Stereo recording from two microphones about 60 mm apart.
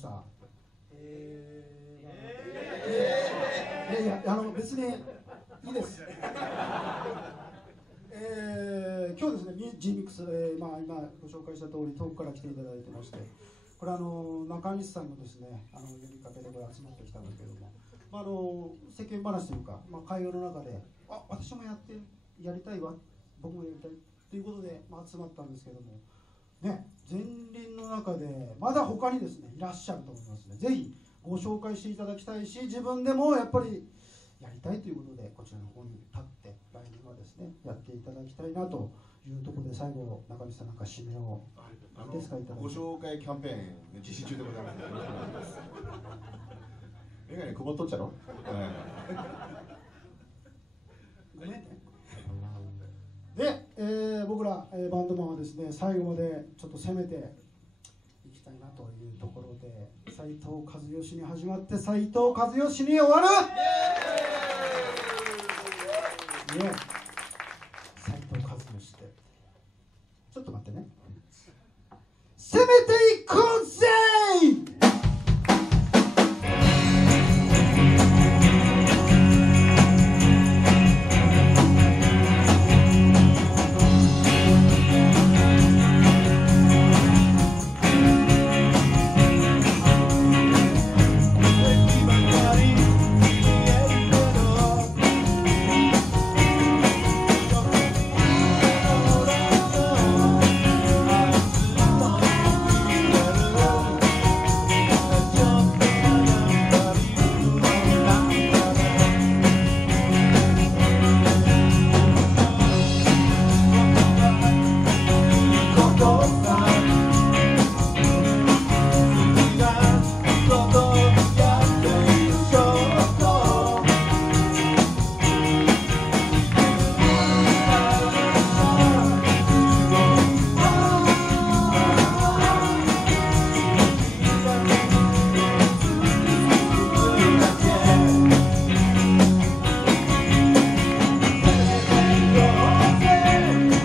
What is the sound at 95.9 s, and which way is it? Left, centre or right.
Music, centre.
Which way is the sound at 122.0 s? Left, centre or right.
Centre.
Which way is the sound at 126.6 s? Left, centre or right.
Centre.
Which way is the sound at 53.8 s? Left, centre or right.
Centre.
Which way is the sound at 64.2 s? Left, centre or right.
Centre.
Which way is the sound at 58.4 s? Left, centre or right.
Centre.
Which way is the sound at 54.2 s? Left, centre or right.
Centre.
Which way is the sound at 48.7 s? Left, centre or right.
Centre.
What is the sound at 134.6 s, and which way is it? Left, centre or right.
Music, centre.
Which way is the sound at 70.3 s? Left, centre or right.
Centre.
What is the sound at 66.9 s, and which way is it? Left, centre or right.
Music, centre.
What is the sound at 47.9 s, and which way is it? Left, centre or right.
Chuckle, centre.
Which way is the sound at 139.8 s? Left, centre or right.
Centre.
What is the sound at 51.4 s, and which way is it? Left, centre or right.
Music, centre.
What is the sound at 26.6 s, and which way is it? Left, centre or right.
Speech, centre.